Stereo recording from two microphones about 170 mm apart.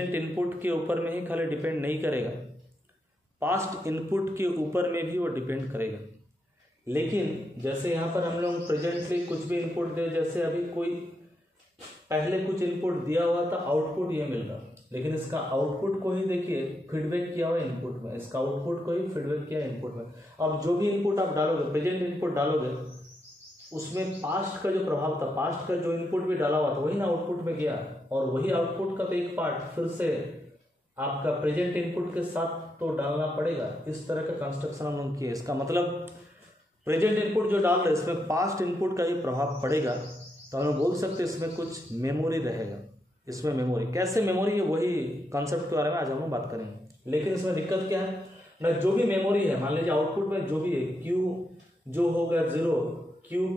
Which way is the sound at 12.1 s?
15° right (ahead or behind).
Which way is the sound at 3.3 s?
15° right (ahead or behind).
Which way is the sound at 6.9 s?
15° right (ahead or behind).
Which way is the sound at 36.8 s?
15° right (ahead or behind).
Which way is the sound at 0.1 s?
10° right (ahead or behind).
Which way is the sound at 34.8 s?
15° right (ahead or behind).